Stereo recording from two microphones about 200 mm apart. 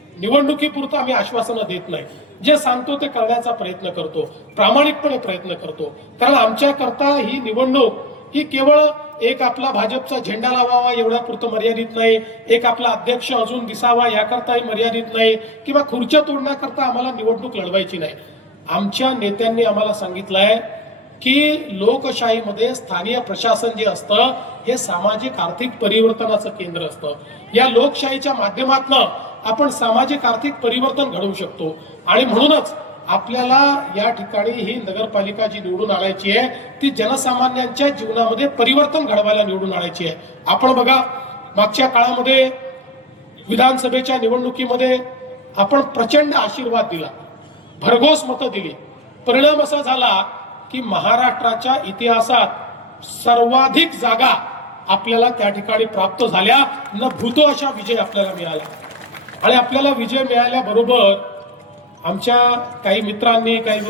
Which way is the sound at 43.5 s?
35° left (ahead or behind).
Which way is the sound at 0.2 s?
35° left (ahead or behind).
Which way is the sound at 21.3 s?
35° left (ahead or behind).